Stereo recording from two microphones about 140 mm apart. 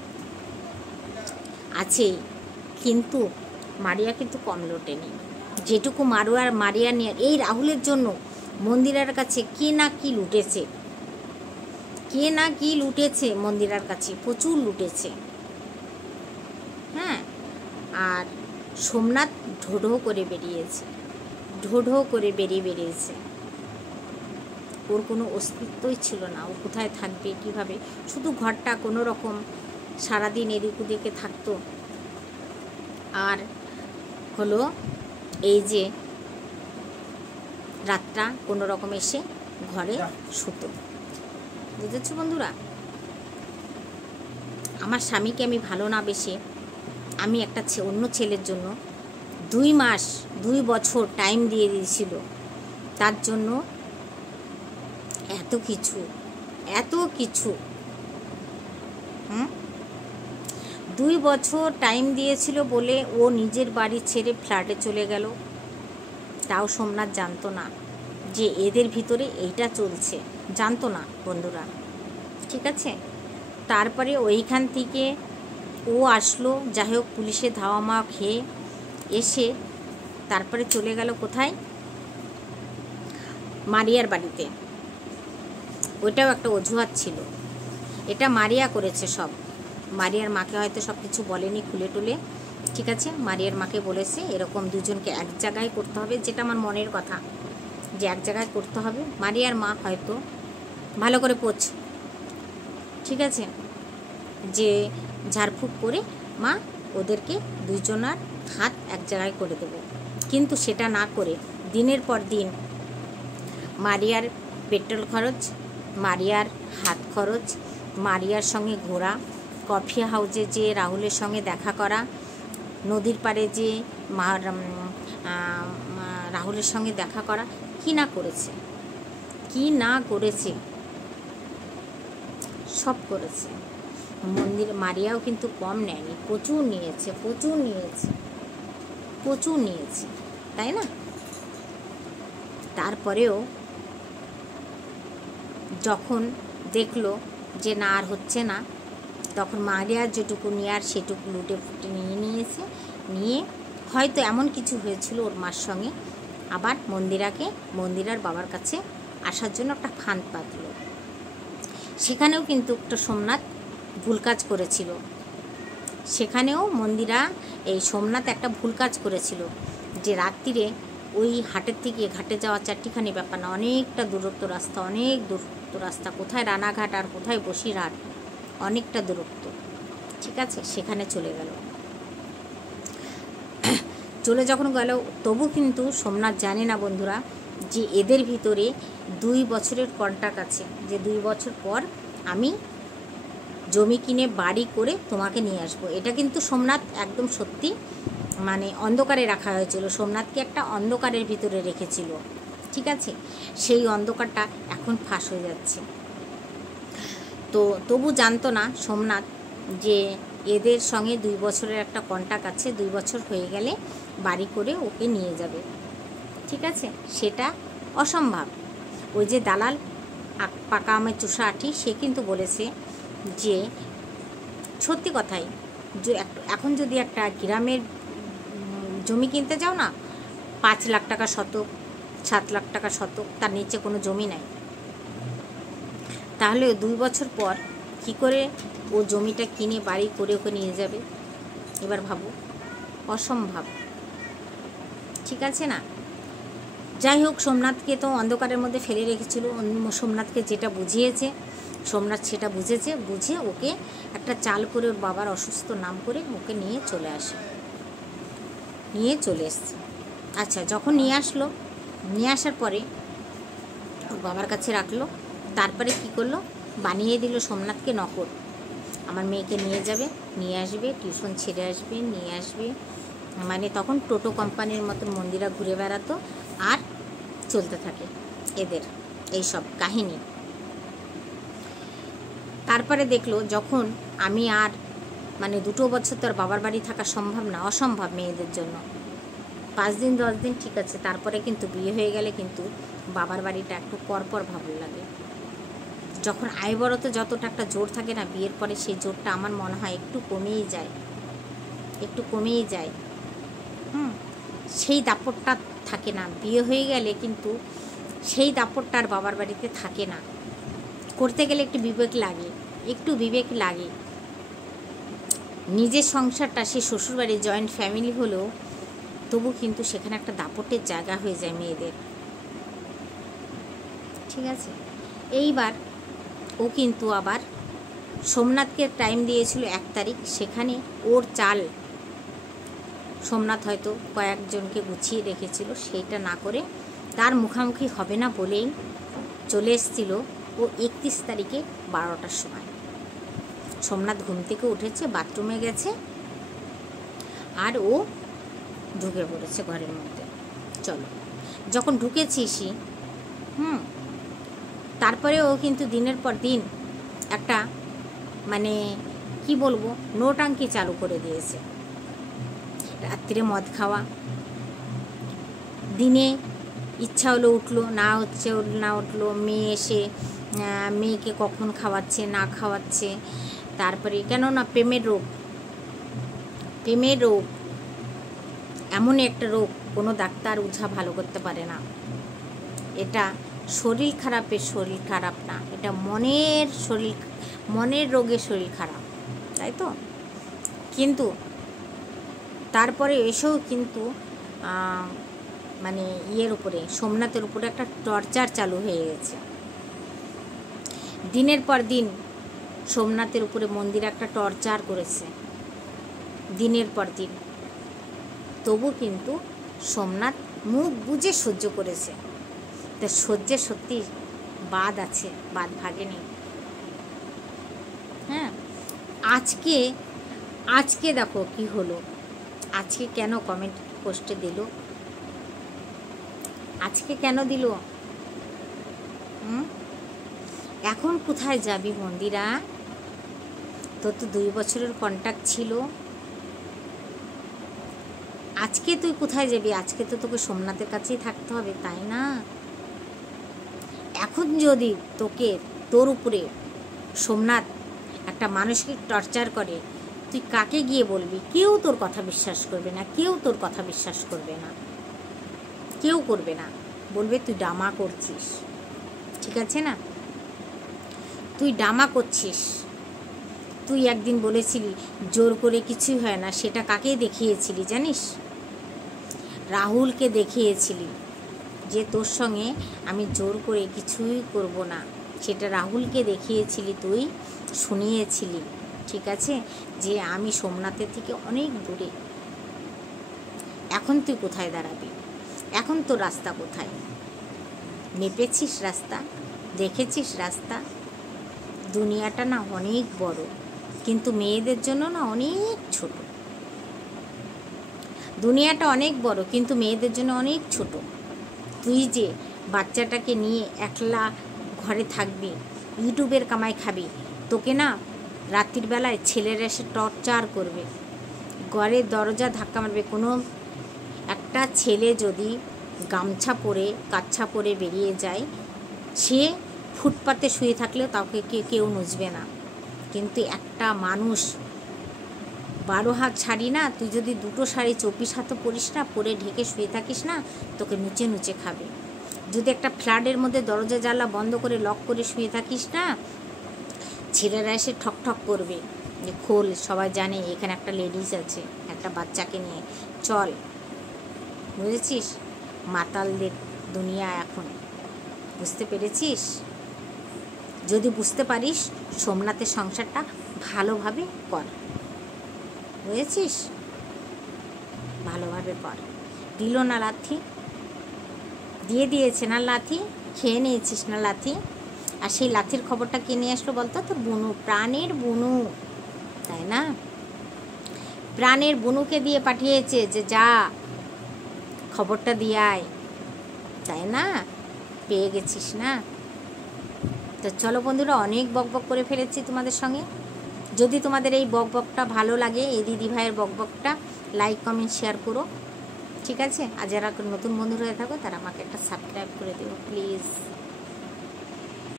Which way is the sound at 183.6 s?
Centre (ahead or behind).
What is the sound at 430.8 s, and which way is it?
Speech, 5° right (ahead or behind).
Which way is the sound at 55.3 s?
Centre (ahead or behind).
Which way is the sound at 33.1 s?
5° left (ahead or behind).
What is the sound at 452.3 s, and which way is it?
A woman's voice, 10° right (ahead or behind).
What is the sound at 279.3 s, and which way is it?
A woman's voice, centre (ahead or behind).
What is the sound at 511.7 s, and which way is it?
Speech, 5° right (ahead or behind).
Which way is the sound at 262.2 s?
5° right (ahead or behind).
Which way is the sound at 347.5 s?
5° right (ahead or behind).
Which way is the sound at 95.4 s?
5° left (ahead or behind).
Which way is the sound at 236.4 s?
5° right (ahead or behind).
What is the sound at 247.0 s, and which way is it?
Speech, centre (ahead or behind).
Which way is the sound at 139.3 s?
5° right (ahead or behind).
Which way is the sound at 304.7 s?
Centre (ahead or behind).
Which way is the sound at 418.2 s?
5° right (ahead or behind).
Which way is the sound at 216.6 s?
10° right (ahead or behind).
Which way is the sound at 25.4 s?
5° left (ahead or behind).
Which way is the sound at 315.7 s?
5° right (ahead or behind).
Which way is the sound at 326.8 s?
Centre (ahead or behind).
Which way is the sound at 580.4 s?
5° right (ahead or behind).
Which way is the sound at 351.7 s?
Centre (ahead or behind).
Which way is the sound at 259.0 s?
Centre (ahead or behind).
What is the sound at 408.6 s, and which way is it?
A woman's voice, 5° right (ahead or behind).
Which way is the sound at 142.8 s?
5° right (ahead or behind).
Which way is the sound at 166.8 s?
Centre (ahead or behind).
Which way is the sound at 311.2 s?
Centre (ahead or behind).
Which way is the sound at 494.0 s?
Centre (ahead or behind).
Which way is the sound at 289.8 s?
5° right (ahead or behind).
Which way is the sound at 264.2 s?
Centre (ahead or behind).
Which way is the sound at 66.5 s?
5° right (ahead or behind).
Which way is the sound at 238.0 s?
Centre (ahead or behind).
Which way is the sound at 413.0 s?
5° right (ahead or behind).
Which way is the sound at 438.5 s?
5° right (ahead or behind).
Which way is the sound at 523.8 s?
Centre (ahead or behind).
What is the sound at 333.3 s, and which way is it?
Speech, 5° right (ahead or behind).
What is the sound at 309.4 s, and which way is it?
A woman's voice, centre (ahead or behind).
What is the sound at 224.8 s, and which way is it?
A woman's voice, 5° right (ahead or behind).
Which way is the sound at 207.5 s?
Centre (ahead or behind).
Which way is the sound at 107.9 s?
5° right (ahead or behind).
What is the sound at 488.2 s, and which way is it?
A woman's voice, 5° right (ahead or behind).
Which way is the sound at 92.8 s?
Centre (ahead or behind).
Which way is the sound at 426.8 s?
10° right (ahead or behind).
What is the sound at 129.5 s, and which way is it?
A woman's voice, 5° right (ahead or behind).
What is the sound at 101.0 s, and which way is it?
A woman's voice, 5° right (ahead or behind).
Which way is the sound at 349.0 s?
5° left (ahead or behind).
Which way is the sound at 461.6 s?
Centre (ahead or behind).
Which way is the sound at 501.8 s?
Centre (ahead or behind).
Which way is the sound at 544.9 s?
5° right (ahead or behind).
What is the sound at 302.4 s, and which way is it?
A woman's voice, 5° right (ahead or behind).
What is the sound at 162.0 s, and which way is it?
A woman's voice, 5° right (ahead or behind).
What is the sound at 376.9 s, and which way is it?
Speech, 5° right (ahead or behind).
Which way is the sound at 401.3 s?
5° right (ahead or behind).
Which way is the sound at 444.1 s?
5° right (ahead or behind).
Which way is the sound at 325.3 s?
Centre (ahead or behind).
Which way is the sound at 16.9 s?
Centre (ahead or behind).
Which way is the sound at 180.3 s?
Centre (ahead or behind).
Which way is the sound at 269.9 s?
Centre (ahead or behind).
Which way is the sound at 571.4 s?
5° right (ahead or behind).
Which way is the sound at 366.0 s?
Centre (ahead or behind).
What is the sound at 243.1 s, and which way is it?
Speech, 5° right (ahead or behind).